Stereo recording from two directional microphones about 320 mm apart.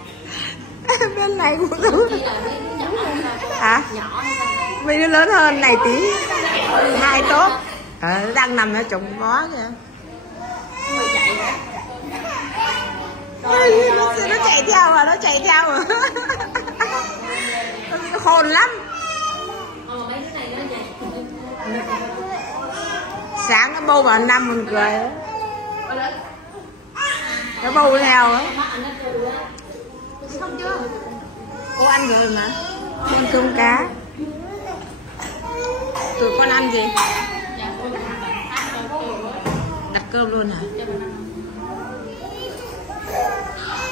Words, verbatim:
Bên này cũng giống. Hả? Vì nó lớn hơn này tí. Hai tốt. À, nó đang nằm ở trong bó kìa. Nó, nó chạy theo mà, nó chạy theo mà. Nó khôn lắm. Sáng nó bâu vào năm mình cười. Nó bâu theo á. Cô ăn rồi mà. Cô ăn cơm cá. Tụi con ăn gì? Đặt cơm luôn hả?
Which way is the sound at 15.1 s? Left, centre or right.
Centre.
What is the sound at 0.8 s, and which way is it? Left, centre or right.
Speech, centre.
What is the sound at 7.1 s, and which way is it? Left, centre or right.
A woman's voice, centre.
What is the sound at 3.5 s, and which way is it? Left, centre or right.
Speech, centre.